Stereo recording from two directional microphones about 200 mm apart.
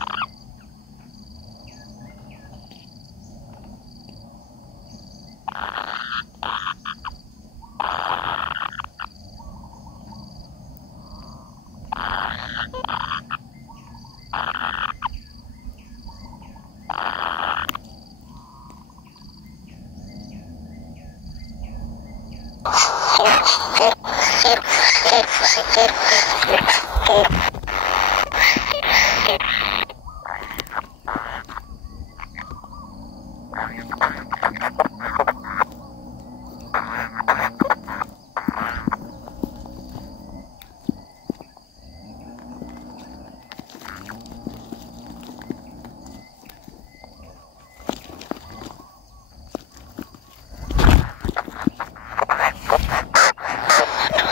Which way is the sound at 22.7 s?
15° left (ahead or behind).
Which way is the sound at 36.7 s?
15° left (ahead or behind).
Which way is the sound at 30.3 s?
15° left (ahead or behind).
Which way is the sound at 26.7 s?
15° left (ahead or behind).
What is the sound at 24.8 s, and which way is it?
Frog, 5° left (ahead or behind).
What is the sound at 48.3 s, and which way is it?
Walk, 20° left (ahead or behind).